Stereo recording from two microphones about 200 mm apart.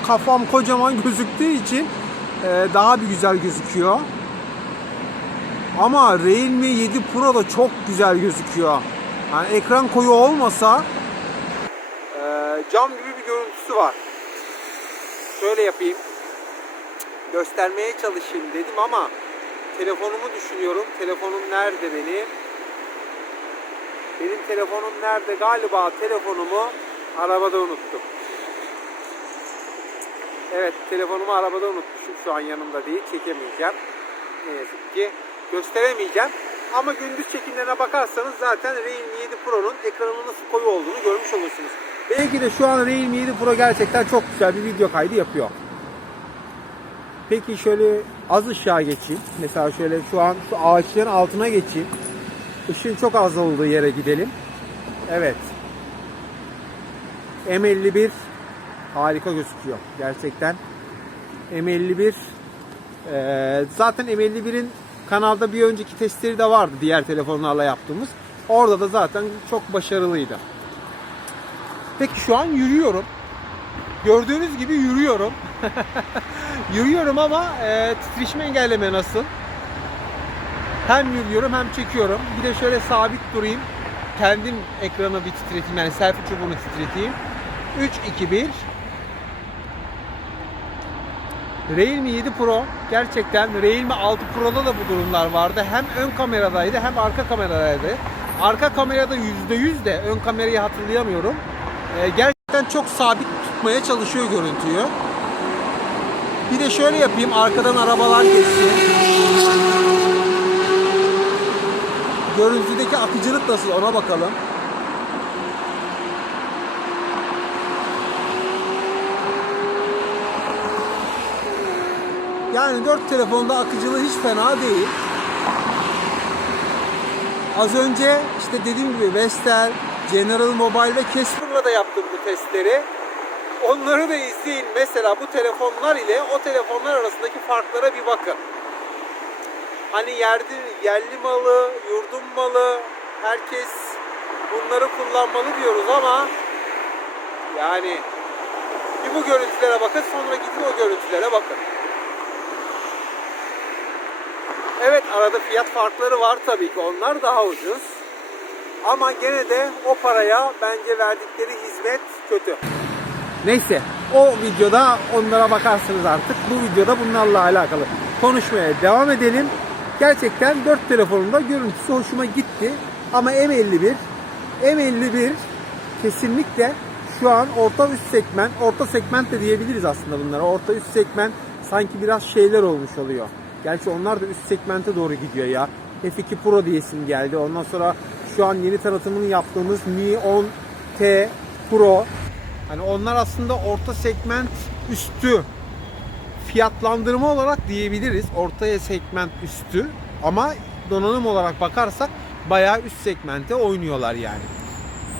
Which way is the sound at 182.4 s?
10° right (ahead or behind).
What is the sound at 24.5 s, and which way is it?
Speech, 10° left (ahead or behind).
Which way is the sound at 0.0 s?
10° left (ahead or behind).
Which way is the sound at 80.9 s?
5° right (ahead or behind).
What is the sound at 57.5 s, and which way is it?
Speech, 10° right (ahead or behind).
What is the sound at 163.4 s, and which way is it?
Speech, 5° right (ahead or behind).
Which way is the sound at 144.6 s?
Centre (ahead or behind).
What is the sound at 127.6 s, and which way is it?
Speech, 15° left (ahead or behind).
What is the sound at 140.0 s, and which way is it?
Speech, 5° right (ahead or behind).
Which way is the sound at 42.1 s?
10° right (ahead or behind).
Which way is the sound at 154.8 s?
5° left (ahead or behind).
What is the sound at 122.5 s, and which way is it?
Speech, 15° left (ahead or behind).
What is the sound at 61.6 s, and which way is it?
Speech, 10° right (ahead or behind).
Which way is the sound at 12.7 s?
5° left (ahead or behind).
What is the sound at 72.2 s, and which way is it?
Speech, 10° right (ahead or behind).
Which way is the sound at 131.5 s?
5° right (ahead or behind).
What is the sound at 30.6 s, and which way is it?
Speech, 10° left (ahead or behind).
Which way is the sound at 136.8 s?
5° right (ahead or behind).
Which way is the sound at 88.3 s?
5° right (ahead or behind).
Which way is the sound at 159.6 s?
10° left (ahead or behind).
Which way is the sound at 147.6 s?
Centre (ahead or behind).